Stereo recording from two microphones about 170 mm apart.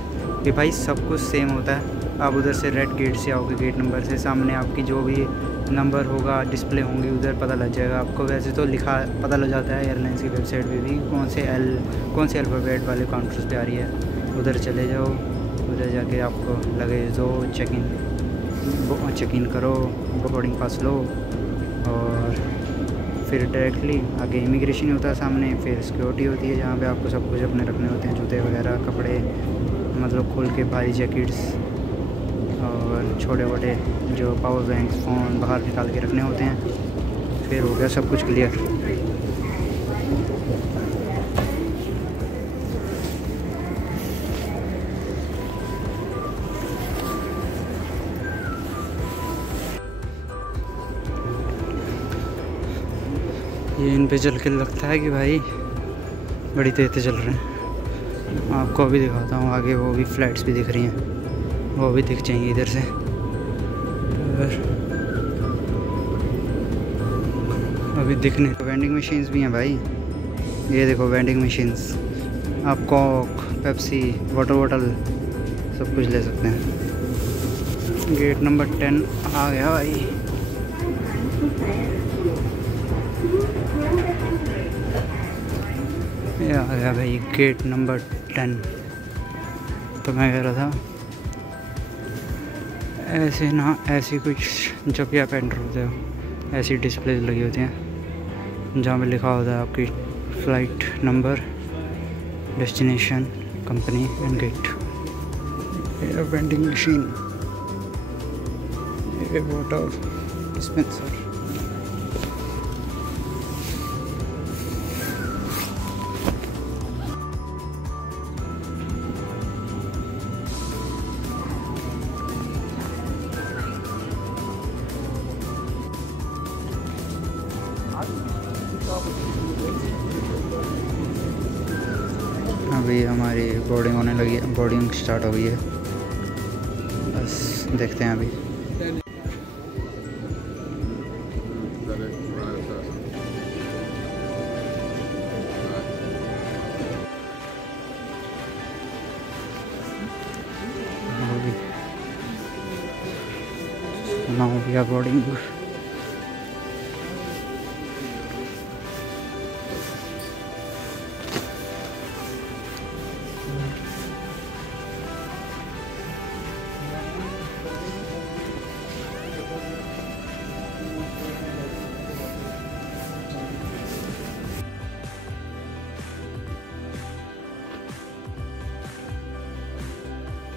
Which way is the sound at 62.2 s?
Centre (ahead or behind).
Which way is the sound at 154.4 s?
Centre (ahead or behind).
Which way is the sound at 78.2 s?
5° left (ahead or behind).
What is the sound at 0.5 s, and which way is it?
Speech, centre (ahead or behind).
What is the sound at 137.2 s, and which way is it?
Speech, 10° left (ahead or behind).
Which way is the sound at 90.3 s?
5° left (ahead or behind).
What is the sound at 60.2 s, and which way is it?
Speech, 5° right (ahead or behind).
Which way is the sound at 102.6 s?
15° left (ahead or behind).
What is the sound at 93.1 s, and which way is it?
Speech, 10° left (ahead or behind).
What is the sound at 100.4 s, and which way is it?
Speech, 15° left (ahead or behind).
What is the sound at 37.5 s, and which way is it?
Speech, 5° left (ahead or behind).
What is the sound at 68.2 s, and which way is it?
Speech, centre (ahead or behind).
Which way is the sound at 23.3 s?
5° left (ahead or behind).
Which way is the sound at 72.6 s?
Centre (ahead or behind).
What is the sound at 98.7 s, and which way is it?
Speech, 5° left (ahead or behind).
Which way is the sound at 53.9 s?
Centre (ahead or behind).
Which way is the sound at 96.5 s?
10° left (ahead or behind).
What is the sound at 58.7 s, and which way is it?
Speech, centre (ahead or behind).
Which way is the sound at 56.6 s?
5° left (ahead or behind).